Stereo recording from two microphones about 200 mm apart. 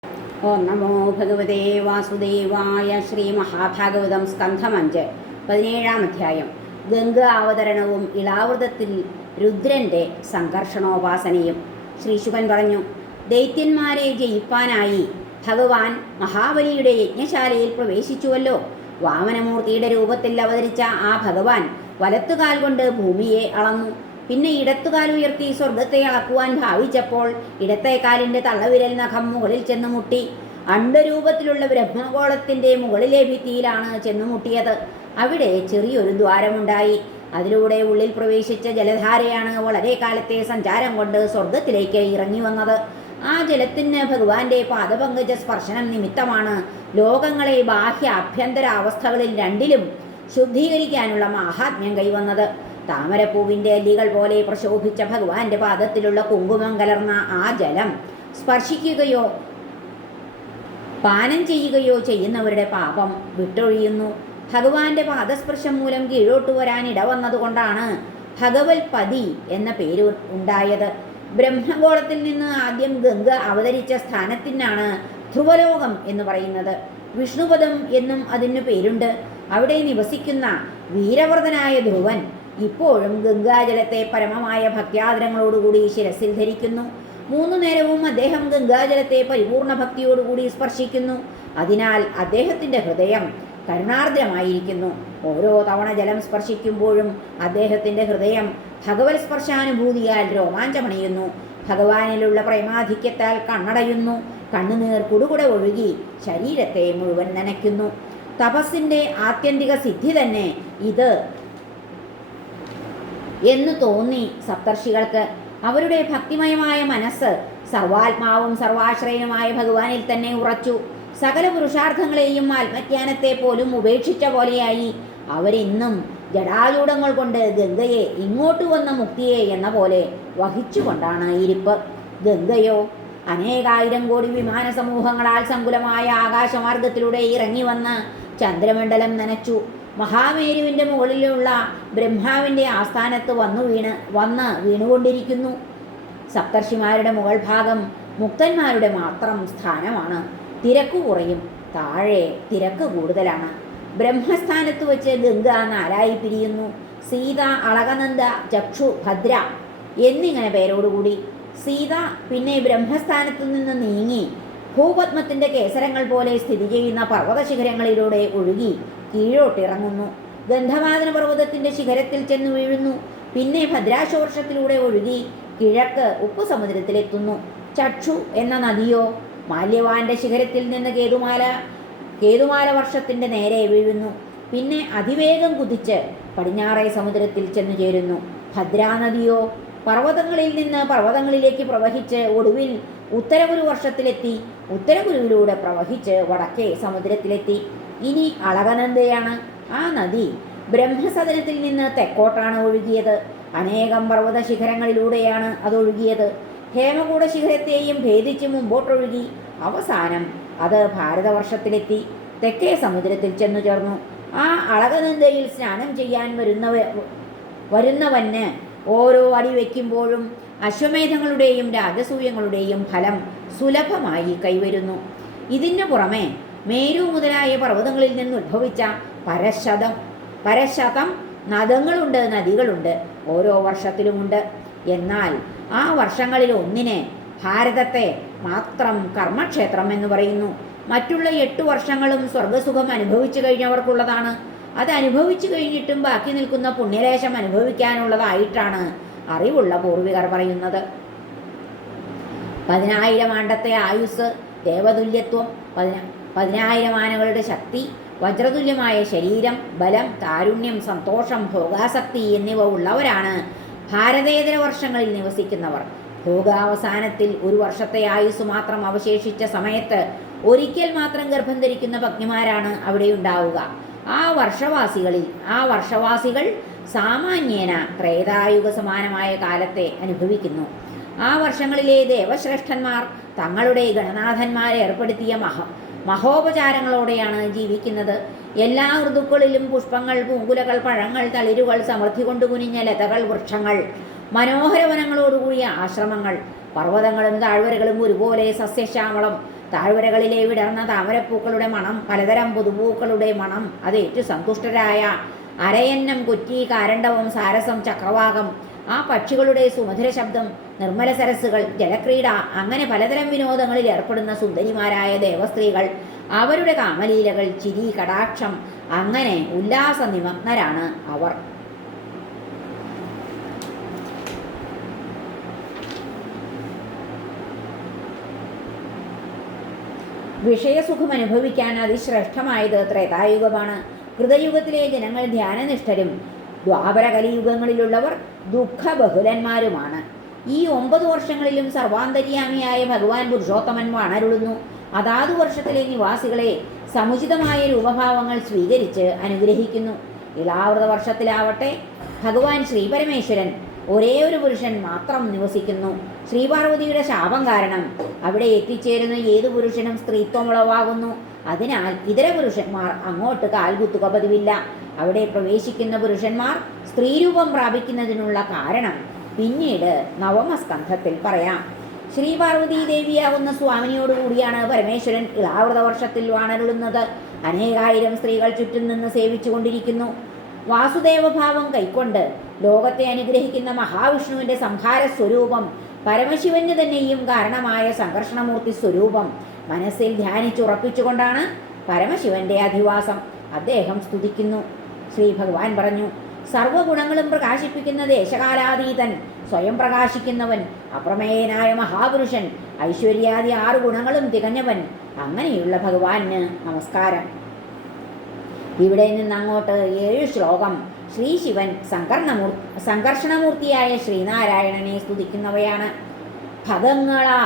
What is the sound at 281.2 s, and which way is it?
A woman's voice, 40° left (ahead or behind).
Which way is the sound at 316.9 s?
40° left (ahead or behind).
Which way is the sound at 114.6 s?
35° left (ahead or behind).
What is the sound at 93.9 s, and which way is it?
A woman's voice, 40° left (ahead or behind).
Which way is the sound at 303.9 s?
40° left (ahead or behind).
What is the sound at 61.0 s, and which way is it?
A woman's voice, 40° left (ahead or behind).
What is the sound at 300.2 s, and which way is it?
A woman's voice, 40° left (ahead or behind).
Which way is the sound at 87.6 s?
40° left (ahead or behind).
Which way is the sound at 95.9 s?
40° left (ahead or behind).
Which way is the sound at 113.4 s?
40° left (ahead or behind).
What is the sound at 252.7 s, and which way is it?
A woman's voice, 40° left (ahead or behind).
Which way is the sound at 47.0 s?
35° left (ahead or behind).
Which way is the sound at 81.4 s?
40° left (ahead or behind).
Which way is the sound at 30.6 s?
40° left (ahead or behind).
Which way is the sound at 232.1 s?
40° left (ahead or behind).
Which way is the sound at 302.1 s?
40° left (ahead or behind).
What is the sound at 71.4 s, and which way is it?
A woman's voice, 40° left (ahead or behind).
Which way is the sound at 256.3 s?
40° left (ahead or behind).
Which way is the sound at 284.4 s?
40° left (ahead or behind).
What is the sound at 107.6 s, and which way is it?
A woman's voice, 40° left (ahead or behind).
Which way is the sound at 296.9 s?
40° left (ahead or behind).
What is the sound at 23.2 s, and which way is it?
A woman's voice, 40° left (ahead or behind).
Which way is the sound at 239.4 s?
40° left (ahead or behind).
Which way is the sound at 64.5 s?
40° left (ahead or behind).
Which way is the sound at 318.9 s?
40° left (ahead or behind).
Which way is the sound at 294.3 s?
40° left (ahead or behind).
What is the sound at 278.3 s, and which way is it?
A woman's voice, 40° left (ahead or behind).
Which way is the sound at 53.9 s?
40° left (ahead or behind).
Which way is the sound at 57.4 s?
35° left (ahead or behind).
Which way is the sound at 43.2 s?
40° left (ahead or behind).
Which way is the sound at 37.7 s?
35° left (ahead or behind).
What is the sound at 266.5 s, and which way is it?
A woman's voice, 40° left (ahead or behind).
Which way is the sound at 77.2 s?
40° left (ahead or behind).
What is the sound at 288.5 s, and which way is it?
A woman's voice, 40° left (ahead or behind).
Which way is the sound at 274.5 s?
40° left (ahead or behind).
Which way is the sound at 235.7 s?
40° left (ahead or behind).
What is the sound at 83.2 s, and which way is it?
A woman's voice, 40° left (ahead or behind).